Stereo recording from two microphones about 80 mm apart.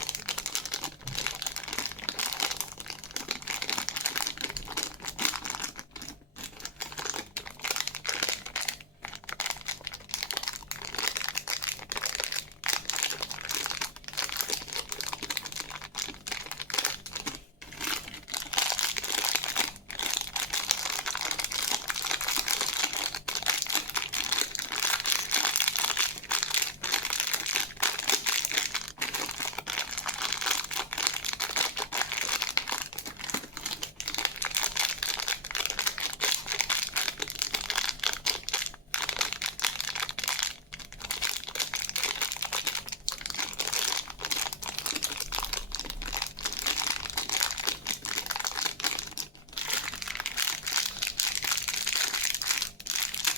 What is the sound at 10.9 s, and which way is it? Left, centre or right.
Crumpling, left.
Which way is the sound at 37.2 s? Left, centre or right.
Centre.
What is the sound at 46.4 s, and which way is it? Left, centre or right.
Crumpling, left.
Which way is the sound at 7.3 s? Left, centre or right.
Centre.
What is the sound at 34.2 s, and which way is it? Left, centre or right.
Crumpling, left.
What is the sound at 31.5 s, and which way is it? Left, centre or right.
Crumpling, left.